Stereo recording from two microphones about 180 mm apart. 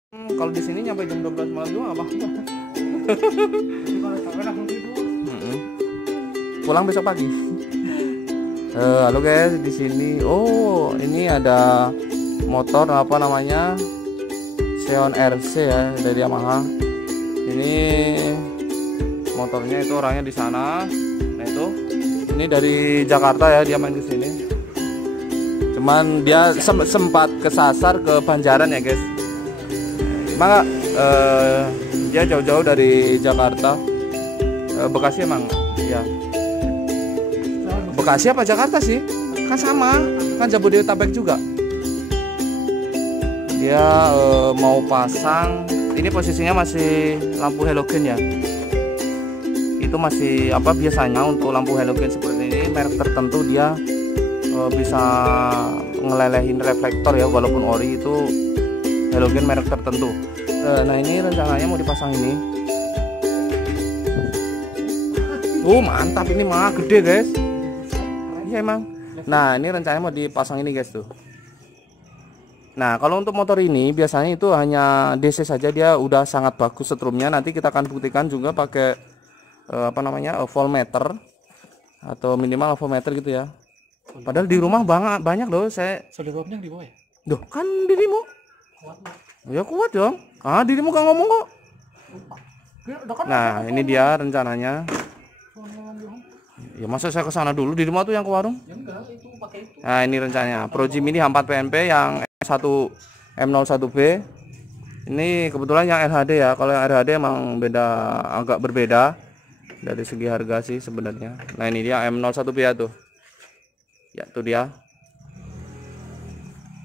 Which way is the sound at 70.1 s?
25° left (ahead or behind).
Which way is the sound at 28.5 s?
5° left (ahead or behind).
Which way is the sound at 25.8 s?
25° left (ahead or behind).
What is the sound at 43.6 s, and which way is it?
Music, 20° right (ahead or behind).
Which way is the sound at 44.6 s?
20° right (ahead or behind).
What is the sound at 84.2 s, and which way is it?
A man's voice, 15° left (ahead or behind).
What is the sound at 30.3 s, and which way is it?
Music, 20° left (ahead or behind).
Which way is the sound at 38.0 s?
15° right (ahead or behind).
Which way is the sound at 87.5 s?
5° left (ahead or behind).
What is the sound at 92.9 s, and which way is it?
Speech, 5° right (ahead or behind).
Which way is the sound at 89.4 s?
Centre (ahead or behind).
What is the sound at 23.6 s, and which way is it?
Speech, centre (ahead or behind).